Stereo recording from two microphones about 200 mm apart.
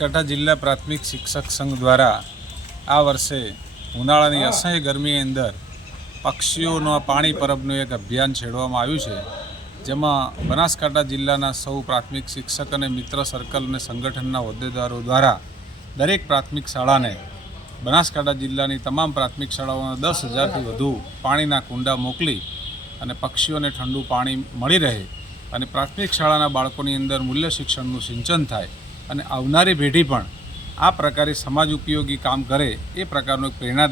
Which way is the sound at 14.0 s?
25° right (ahead or behind).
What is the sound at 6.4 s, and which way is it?
Speech, centre (ahead or behind).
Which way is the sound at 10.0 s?
25° right (ahead or behind).